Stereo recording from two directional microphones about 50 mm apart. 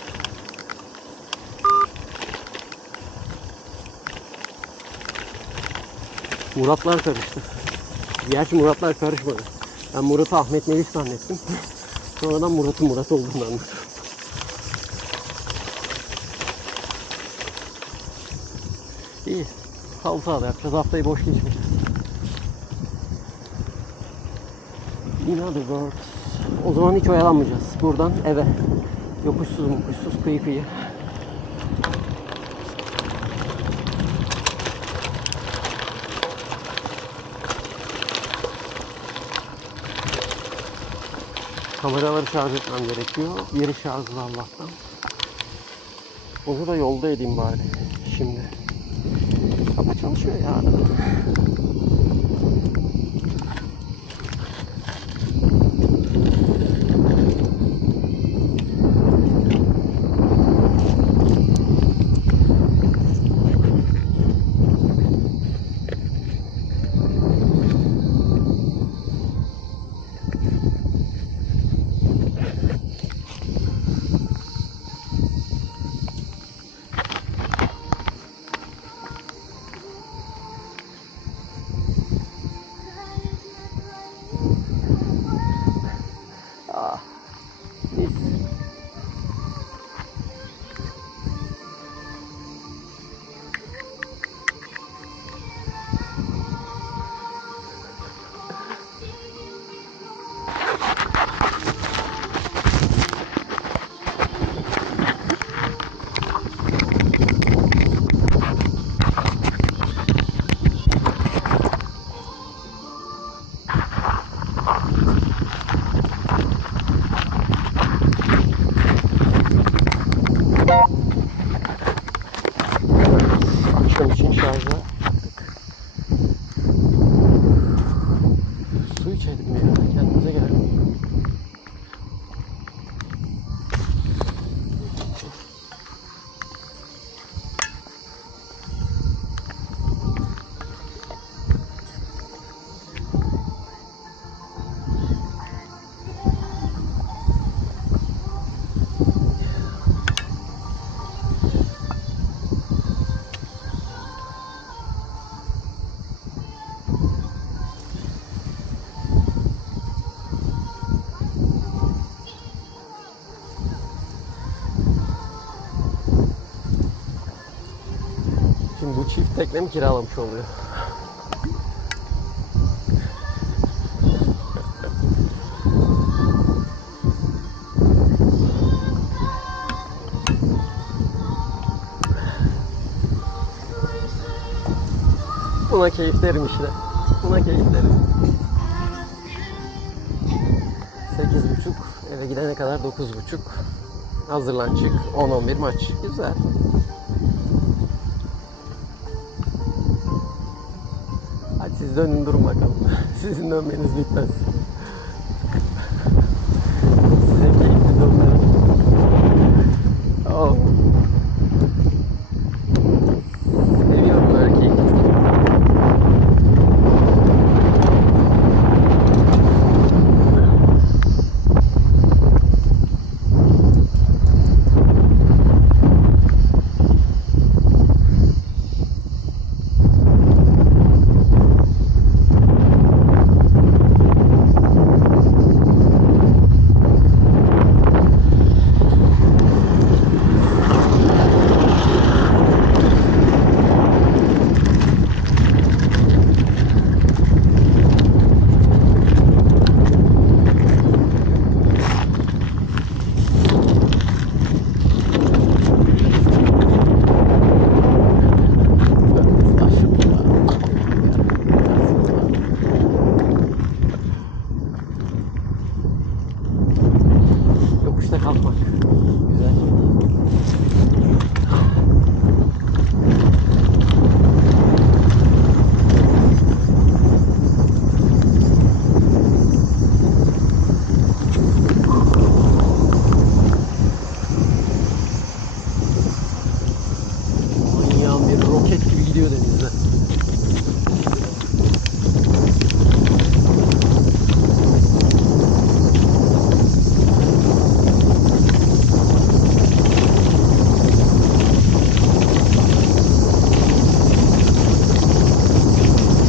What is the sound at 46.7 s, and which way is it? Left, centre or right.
Speech, right.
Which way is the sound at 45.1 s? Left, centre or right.
Centre.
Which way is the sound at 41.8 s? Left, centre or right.
Centre.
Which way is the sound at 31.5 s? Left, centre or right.
Centre.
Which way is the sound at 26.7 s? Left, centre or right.
Right.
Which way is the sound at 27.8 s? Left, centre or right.
Right.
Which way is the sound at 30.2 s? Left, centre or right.
Right.